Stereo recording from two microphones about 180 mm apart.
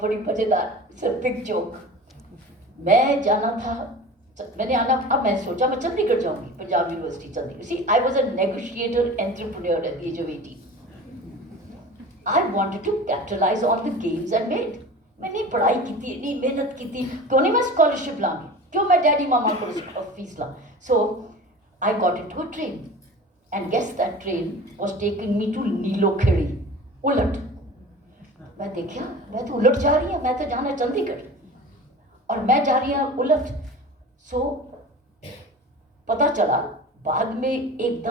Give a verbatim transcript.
बड़ी मजेदार big joke. मैं जाना था, मैंने आना था, मैं सोचा मैं चंडीगढ़ जाऊंगी, Punjab university Chandigarh. C I was a negotiator entrepreneur at the age of eighteen. I wanted to capitalise on the games I made. मैंने पढ़ाई की थी, इतनी मेहनत की थी, क्यों नहीं मैं स्कॉलरशिप लाऊंगी, क्यों मैं डैडी मामा को fees La. So I got into a train and guess that train was taking me to Nilokheri, उलट। मैं देखा मैं तो उलट जा रही हूँ, मैं तो जाना चंडीगढ़ और मैं जा रही हूँ उलट। सो so, पता चला बाद में एकदम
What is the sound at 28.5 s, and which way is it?
A woman's voice, 45° right (ahead or behind).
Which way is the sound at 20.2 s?
45° right (ahead or behind).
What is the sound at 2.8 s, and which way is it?
A woman's voice, 45° right (ahead or behind).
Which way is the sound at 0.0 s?
45° right (ahead or behind).